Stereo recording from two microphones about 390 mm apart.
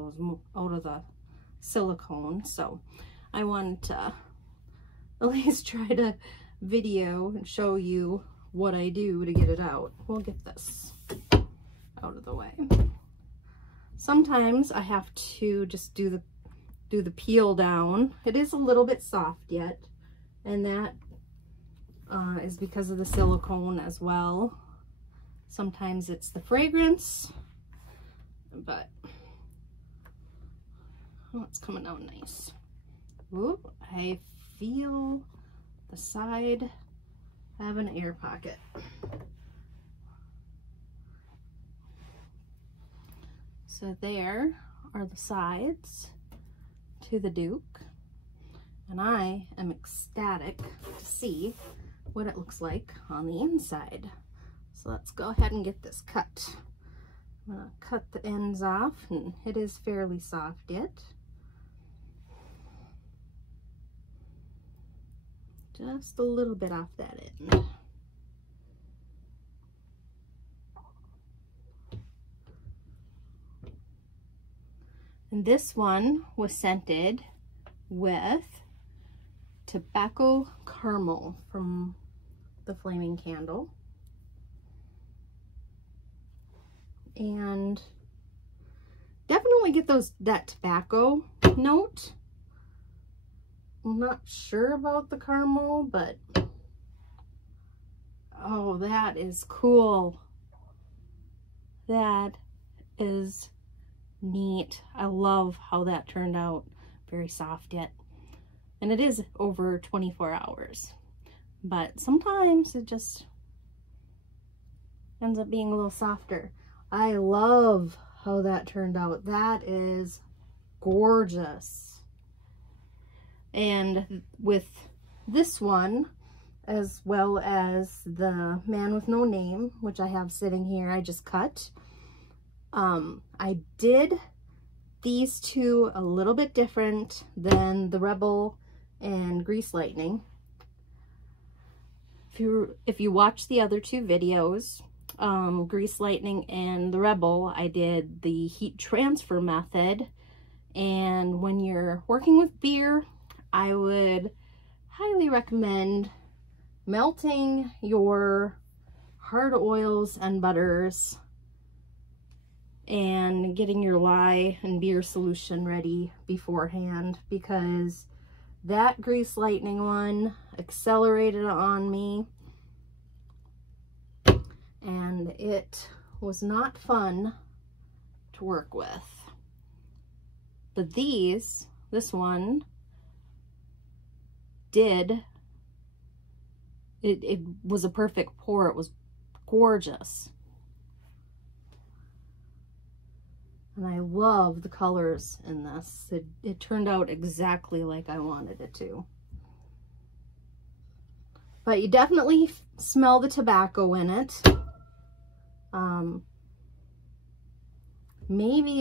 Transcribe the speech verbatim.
out of the silicone, so I wanted to at least try to video and show you what I do to get it out. We'll get this out of the way. Sometimes I have to just do the do the peel down. It is a little bit soft yet, and that uh, is because of the silicone as well. Sometimes it's the fragrance, but oh, it's coming out nice. Ooh, I feel the side have an air pocket. So there are the sides to the Duke, and I am ecstatic to see what it looks like on the inside. So let's go ahead and get this cut. I'm gonna cut the ends off, and it is fairly soft yet. Just a little bit off that end. And this one was scented with tobacco caramel from the Flaming Candle. And definitely get those that tobacco note. I'm not sure about the caramel, but oh, that is cool. That is neat. I love how that turned out. Very soft yet. And it is over twenty-four hours. But sometimes it just ends up being a little softer. I love how that turned out. That is gorgeous. And with this one, as well as the Man with No Name, which I have sitting here, I just cut. Um, I did these two a little bit different than the Rebel and Grease Lightning. If you, if you watch the other two videos, um, Grease Lightning and the Rebel, I did the heat transfer method. And when you're working with beer, I would highly recommend melting your hard oils and butters and getting your lye and beer solution ready beforehand, because that Grease Lightning one accelerated on me and it was not fun to work with. But these, this one did, it, it was a perfect pour. It was gorgeous. And I love the colors in this. It, it turned out exactly like I wanted it to. But you definitely smell the tobacco in it. Um, maybe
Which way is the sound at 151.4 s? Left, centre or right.
Centre.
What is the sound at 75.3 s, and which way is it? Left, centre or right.
A woman's voice, centre.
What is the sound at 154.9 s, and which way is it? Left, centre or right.
Speech, centre.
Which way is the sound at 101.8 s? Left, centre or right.
Centre.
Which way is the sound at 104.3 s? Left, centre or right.
Centre.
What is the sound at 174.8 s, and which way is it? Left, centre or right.
Speech, centre.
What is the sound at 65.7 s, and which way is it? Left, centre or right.
Speech, centre.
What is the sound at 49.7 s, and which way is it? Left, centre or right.
Speech, centre.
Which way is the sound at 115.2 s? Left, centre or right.
Centre.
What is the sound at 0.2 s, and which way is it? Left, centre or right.
Speech, centre.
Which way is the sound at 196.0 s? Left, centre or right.
Centre.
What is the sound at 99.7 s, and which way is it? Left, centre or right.
Speech, centre.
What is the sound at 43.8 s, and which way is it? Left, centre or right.
Speech, centre.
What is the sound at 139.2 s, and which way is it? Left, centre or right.
Speech, centre.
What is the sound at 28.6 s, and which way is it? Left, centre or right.
Speech, centre.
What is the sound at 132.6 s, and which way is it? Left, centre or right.
A woman's voice, centre.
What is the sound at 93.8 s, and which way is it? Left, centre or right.
Speech, centre.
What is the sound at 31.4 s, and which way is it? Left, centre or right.
Speech, centre.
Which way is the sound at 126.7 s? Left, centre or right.
Centre.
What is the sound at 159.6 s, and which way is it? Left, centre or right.
Speech, centre.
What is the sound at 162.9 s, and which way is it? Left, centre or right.
Speech, centre.